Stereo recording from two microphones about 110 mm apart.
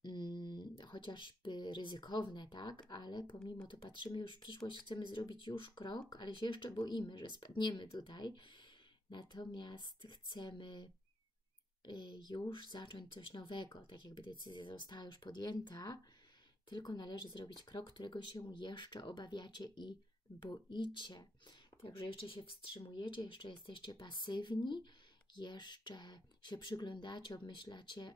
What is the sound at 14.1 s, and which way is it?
Speech, 45° left (ahead or behind).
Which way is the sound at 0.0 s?
40° left (ahead or behind).